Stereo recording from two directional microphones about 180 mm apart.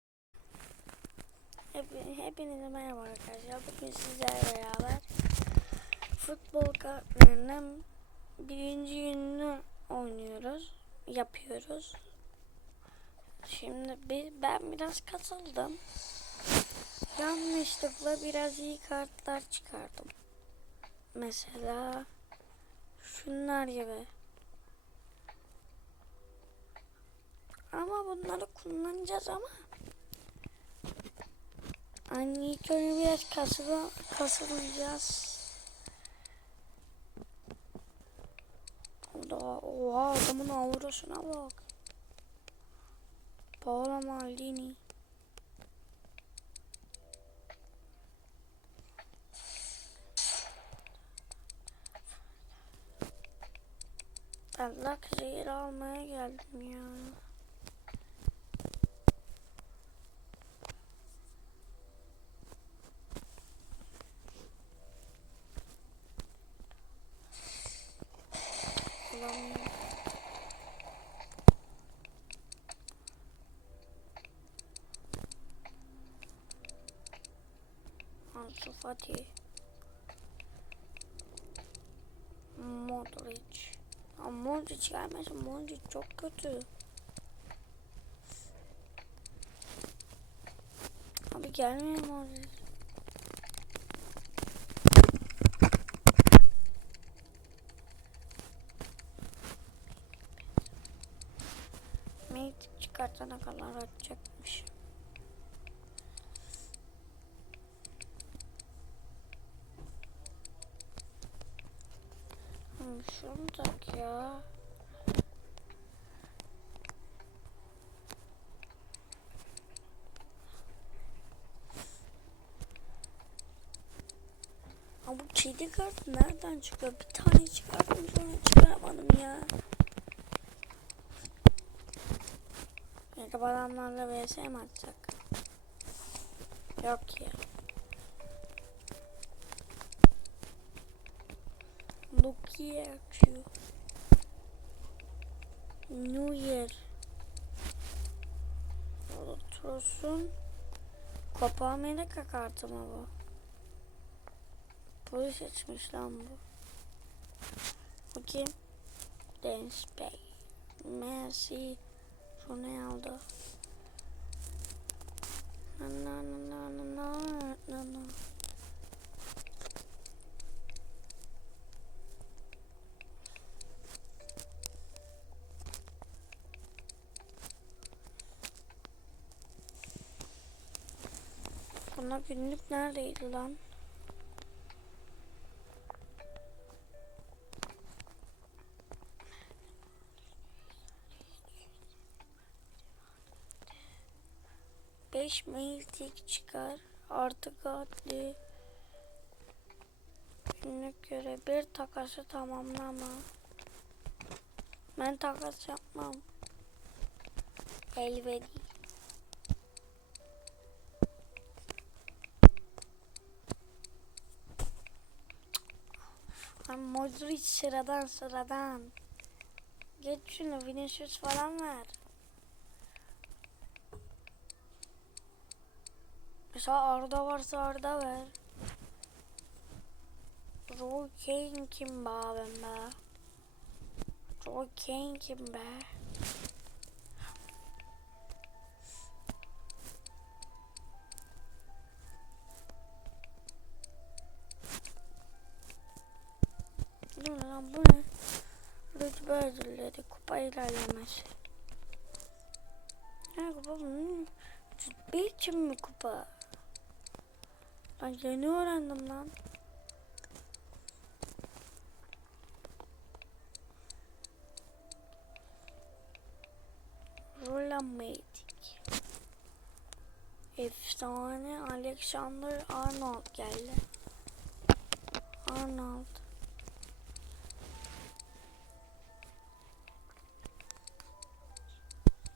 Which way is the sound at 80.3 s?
10° right (ahead or behind).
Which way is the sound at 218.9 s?
65° left (ahead or behind).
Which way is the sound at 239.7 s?
55° left (ahead or behind).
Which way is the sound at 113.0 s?
10° right (ahead or behind).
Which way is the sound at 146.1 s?
10° right (ahead or behind).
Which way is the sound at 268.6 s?
5° right (ahead or behind).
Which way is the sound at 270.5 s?
10° right (ahead or behind).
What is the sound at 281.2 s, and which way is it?
Music, 60° left (ahead or behind).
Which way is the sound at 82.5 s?
10° right (ahead or behind).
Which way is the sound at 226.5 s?
5° right (ahead or behind).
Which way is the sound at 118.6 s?
60° left (ahead or behind).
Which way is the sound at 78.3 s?
10° right (ahead or behind).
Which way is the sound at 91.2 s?
10° right (ahead or behind).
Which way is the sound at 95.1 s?
90° left.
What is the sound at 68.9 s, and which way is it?
Clip-clop, 60° left (ahead or behind).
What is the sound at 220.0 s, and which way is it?
Speech, 5° right (ahead or behind).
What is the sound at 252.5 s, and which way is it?
Music, 60° left (ahead or behind).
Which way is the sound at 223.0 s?
60° left (ahead or behind).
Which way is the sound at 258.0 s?
5° right (ahead or behind).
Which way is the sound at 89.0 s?
65° left (ahead or behind).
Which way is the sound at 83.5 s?
10° right (ahead or behind).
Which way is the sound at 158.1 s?
15° right (ahead or behind).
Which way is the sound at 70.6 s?
60° left (ahead or behind).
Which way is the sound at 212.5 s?
60° left (ahead or behind).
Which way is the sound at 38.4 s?
60° left (ahead or behind).